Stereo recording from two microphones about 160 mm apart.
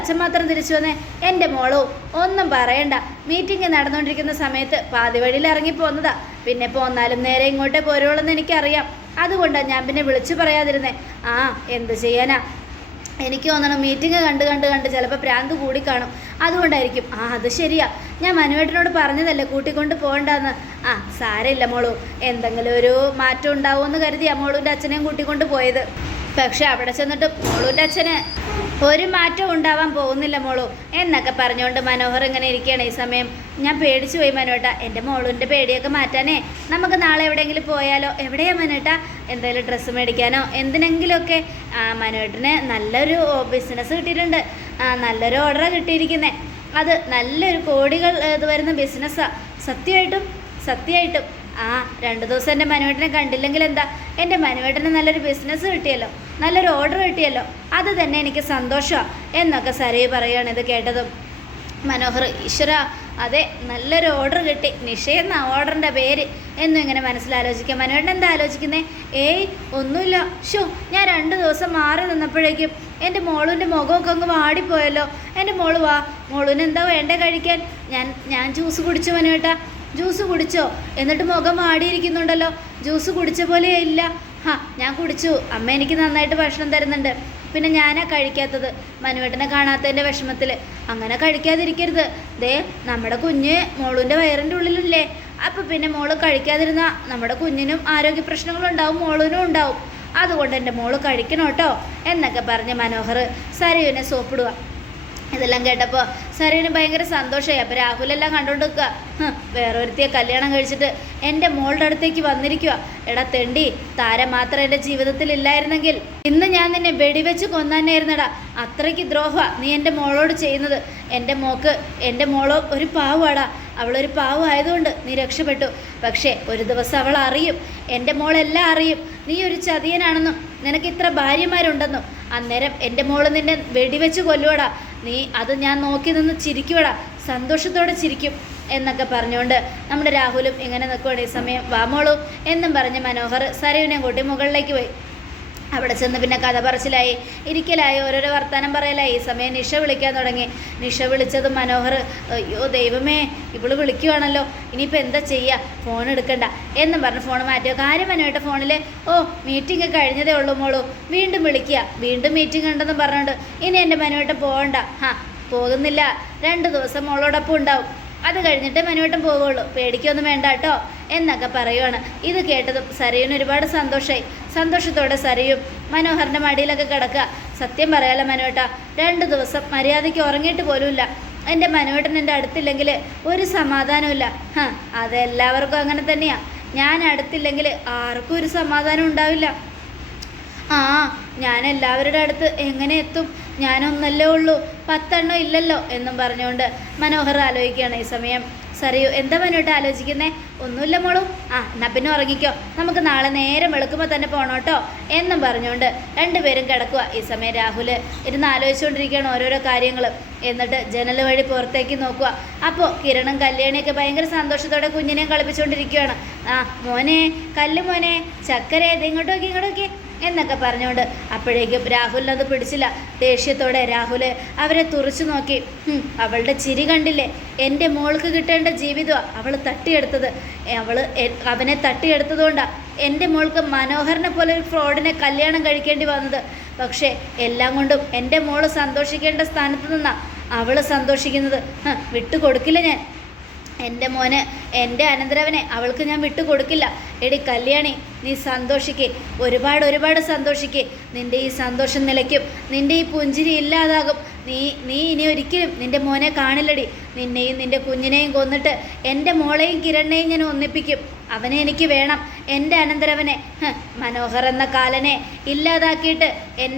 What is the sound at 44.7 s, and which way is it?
A woman's voice, 15° right (ahead or behind).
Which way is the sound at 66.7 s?
20° right (ahead or behind).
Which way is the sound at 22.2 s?
15° right (ahead or behind).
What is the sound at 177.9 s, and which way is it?
A woman's voice, 15° right (ahead or behind).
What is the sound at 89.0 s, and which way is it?
A woman's voice, 20° right (ahead or behind).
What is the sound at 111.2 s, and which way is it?
A woman's voice, 20° right (ahead or behind).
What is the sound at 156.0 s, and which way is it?
A woman's voice, 15° right (ahead or behind).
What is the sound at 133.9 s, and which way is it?
A woman's voice, 25° right (ahead or behind).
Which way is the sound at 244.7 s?
20° right (ahead or behind).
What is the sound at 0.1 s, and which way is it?
A woman's voice, 20° right (ahead or behind).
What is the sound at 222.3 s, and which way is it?
A woman's voice, 20° right (ahead or behind).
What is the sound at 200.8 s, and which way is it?
A woman's voice, 20° right (ahead or behind).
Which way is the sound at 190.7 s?
20° right (ahead or behind).